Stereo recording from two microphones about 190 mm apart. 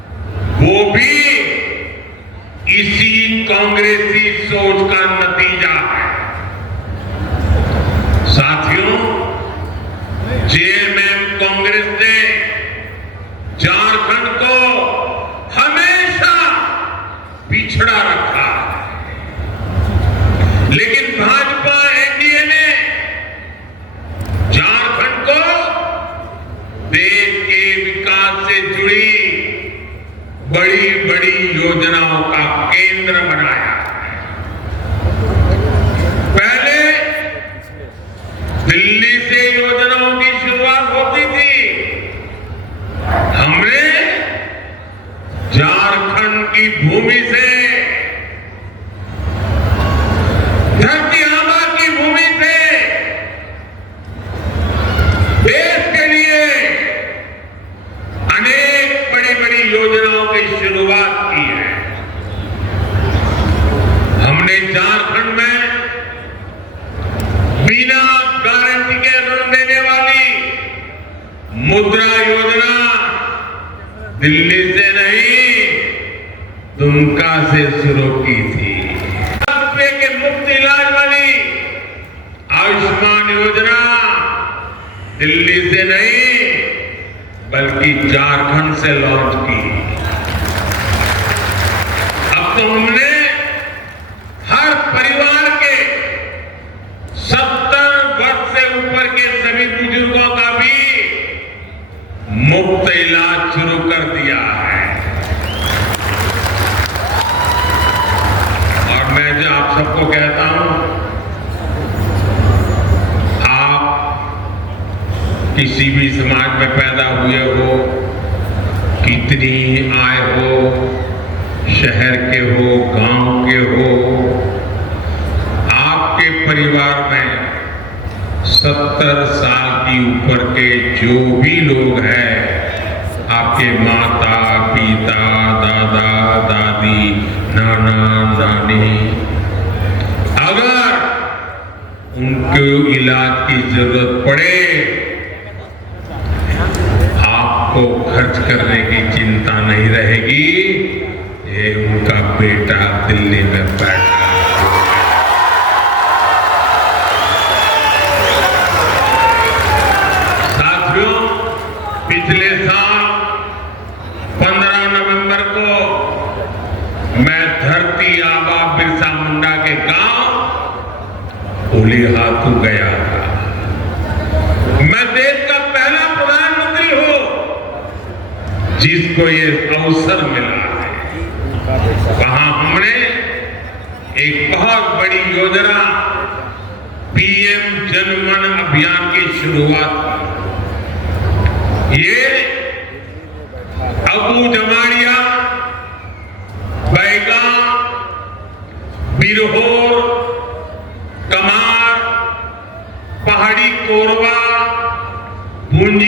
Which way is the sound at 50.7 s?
65° left (ahead or behind).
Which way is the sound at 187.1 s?
65° left (ahead or behind).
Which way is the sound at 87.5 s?
65° left (ahead or behind).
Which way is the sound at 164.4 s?
65° left (ahead or behind).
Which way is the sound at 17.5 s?
65° left (ahead or behind).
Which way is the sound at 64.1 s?
65° left (ahead or behind).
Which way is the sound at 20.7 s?
65° left (ahead or behind).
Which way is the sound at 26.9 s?
65° left (ahead or behind).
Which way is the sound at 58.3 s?
65° left (ahead or behind).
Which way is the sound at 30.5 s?
65° left (ahead or behind).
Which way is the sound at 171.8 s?
65° left (ahead or behind).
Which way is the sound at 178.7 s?
65° left (ahead or behind).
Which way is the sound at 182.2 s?
65° left (ahead or behind).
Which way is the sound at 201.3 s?
65° left (ahead or behind).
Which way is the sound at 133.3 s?
65° left (ahead or behind).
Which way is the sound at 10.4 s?
65° left (ahead or behind).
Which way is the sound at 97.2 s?
65° left (ahead or behind).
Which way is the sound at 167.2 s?
65° left (ahead or behind).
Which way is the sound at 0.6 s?
65° left (ahead or behind).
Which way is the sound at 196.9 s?
65° left (ahead or behind).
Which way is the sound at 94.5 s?
65° left (ahead or behind).